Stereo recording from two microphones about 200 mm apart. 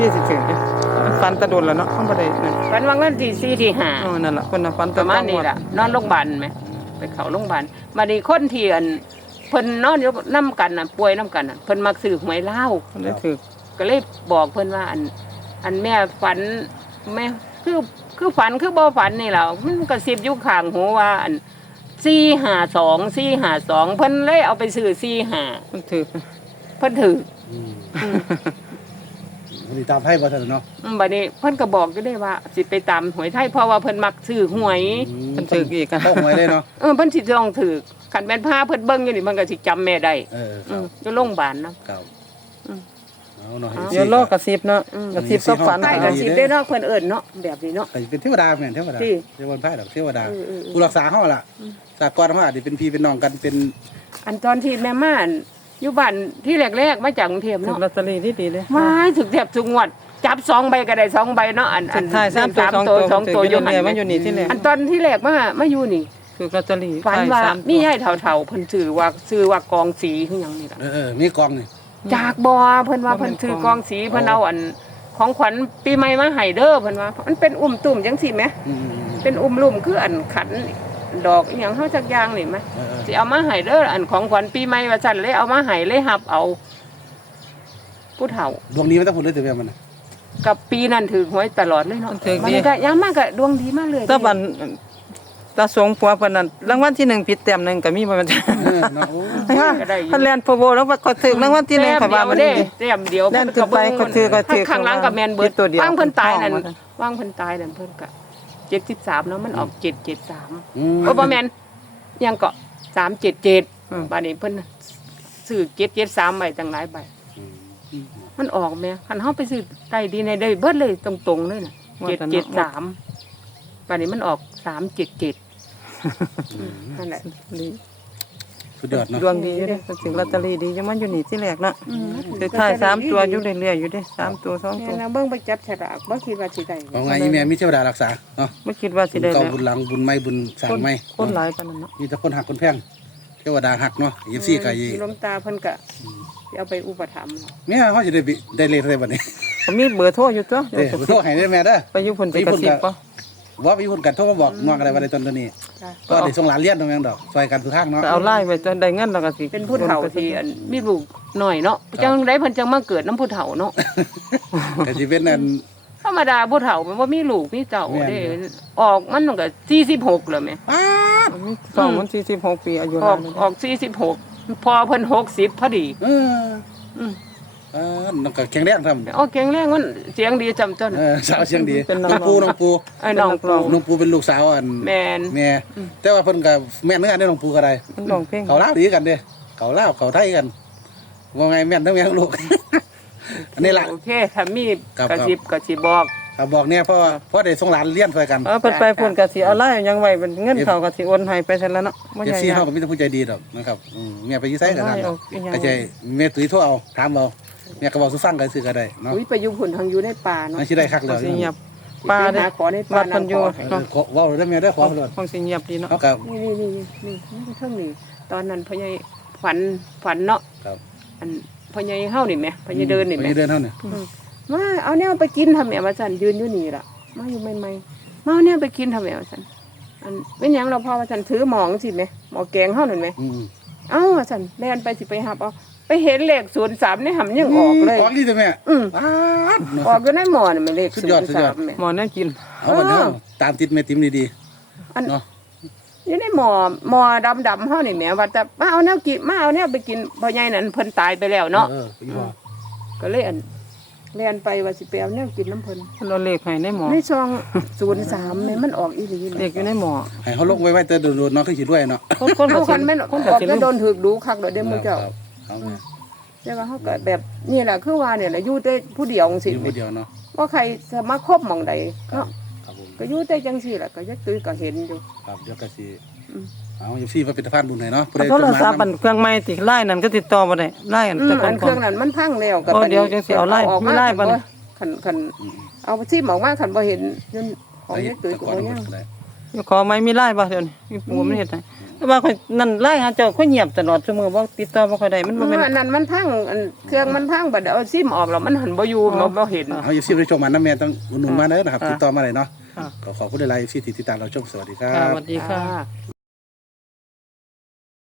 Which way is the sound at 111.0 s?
Centre (ahead or behind).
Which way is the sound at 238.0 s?
60° left (ahead or behind).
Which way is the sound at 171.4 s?
20° left (ahead or behind).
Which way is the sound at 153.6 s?
60° left (ahead or behind).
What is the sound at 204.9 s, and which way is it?
Speech, centre (ahead or behind).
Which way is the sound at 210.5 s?
60° left (ahead or behind).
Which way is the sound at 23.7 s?
5° right (ahead or behind).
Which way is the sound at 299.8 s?
60° left (ahead or behind).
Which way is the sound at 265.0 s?
60° left (ahead or behind).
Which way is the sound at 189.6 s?
55° left (ahead or behind).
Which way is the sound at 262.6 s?
15° right (ahead or behind).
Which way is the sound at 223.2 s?
55° left (ahead or behind).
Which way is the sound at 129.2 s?
15° left (ahead or behind).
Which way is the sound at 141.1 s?
20° left (ahead or behind).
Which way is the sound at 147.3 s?
60° left (ahead or behind).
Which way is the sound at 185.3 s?
60° left (ahead or behind).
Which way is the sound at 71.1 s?
60° left (ahead or behind).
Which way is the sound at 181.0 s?
60° left (ahead or behind).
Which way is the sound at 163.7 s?
60° left (ahead or behind).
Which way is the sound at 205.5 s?
60° left (ahead or behind).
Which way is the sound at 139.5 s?
60° left (ahead or behind).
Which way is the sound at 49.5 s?
60° left (ahead or behind).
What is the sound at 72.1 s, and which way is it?
Speech, 5° right (ahead or behind).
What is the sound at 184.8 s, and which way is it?
Speech, 5° right (ahead or behind).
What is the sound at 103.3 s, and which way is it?
Speech, 20° left (ahead or behind).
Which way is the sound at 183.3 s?
20° left (ahead or behind).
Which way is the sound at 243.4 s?
60° left (ahead or behind).